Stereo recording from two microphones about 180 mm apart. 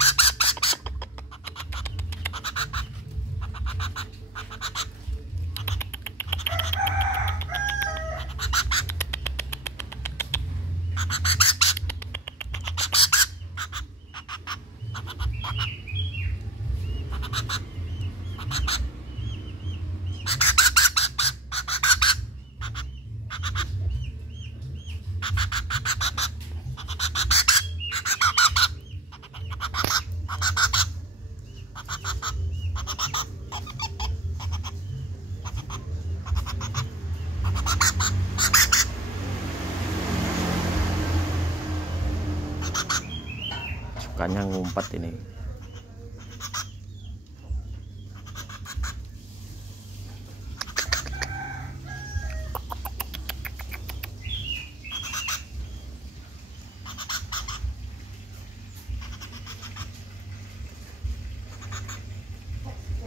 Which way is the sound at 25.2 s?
30° left (ahead or behind).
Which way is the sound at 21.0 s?
35° left (ahead or behind).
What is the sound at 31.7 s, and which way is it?
Bird, 25° left (ahead or behind).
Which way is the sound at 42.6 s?
20° left (ahead or behind).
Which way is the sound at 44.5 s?
20° left (ahead or behind).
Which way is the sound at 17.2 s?
35° left (ahead or behind).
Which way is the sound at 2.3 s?
30° left (ahead or behind).